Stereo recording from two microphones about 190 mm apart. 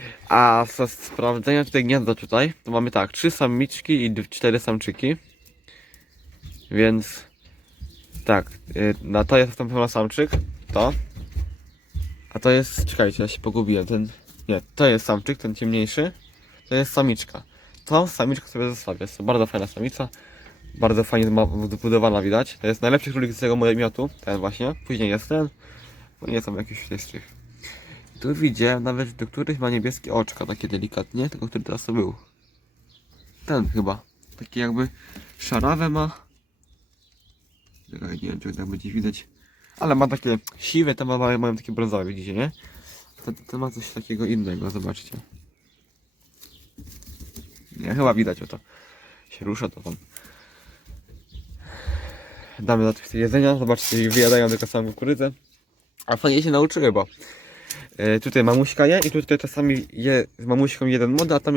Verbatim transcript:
A ze sprawdzenia tutaj gniazda tutaj, to mamy tak, trzy samiczki i cztery samczyki. Więc tak, na to jest następny samczyk, to. A to jest, czekajcie, ja się pogubiłem, ten, nie, to jest samczyk, ten ciemniejszy, to jest samiczka. To samiczkę sobie zostawię, jest to bardzo fajna samica, bardzo fajnie zbudowana widać. To jest najlepszy królik z tego miotu, ten właśnie, później jest ten, bo nie są jakiś strych. Tu widziałem nawet, do których ma niebieskie oczka, takie delikatnie, tego który teraz to był. Ten chyba, taki jakby szarawe ma. Nie wiem, czy tak będzie widać, ale ma takie siwe, te ma, mają takie brązowe, widzicie, nie? To, to ma coś takiego innego, zobaczcie. Nie, chyba widać o to. Się rusza to tam. Damy za to jedzenia, zobaczcie, wyjadają tylko samą kukurydzę. A fajnie się nauczyły, bo yy, tutaj mamuśka je i tutaj czasami je z mamuśką jeden młody, a tam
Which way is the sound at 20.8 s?
10° left (ahead or behind).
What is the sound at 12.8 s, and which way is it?
Speech, 30° left (ahead or behind).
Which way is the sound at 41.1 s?
15° left (ahead or behind).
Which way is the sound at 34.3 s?
Centre (ahead or behind).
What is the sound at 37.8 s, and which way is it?
A man's voice, 10° right (ahead or behind).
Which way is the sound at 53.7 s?
20° left (ahead or behind).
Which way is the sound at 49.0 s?
10° left (ahead or behind).